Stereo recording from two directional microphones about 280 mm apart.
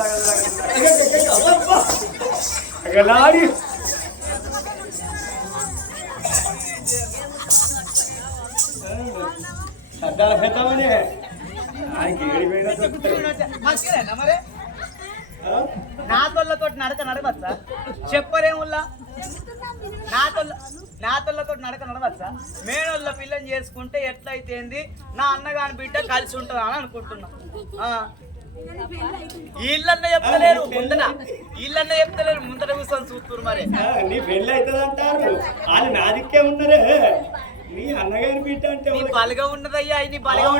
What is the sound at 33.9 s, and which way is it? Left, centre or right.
A man's voice, right.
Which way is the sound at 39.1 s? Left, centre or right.
Centre.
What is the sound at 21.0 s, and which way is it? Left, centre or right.
A man's voice, centre.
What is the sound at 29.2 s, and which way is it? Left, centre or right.
A man's voice, centre.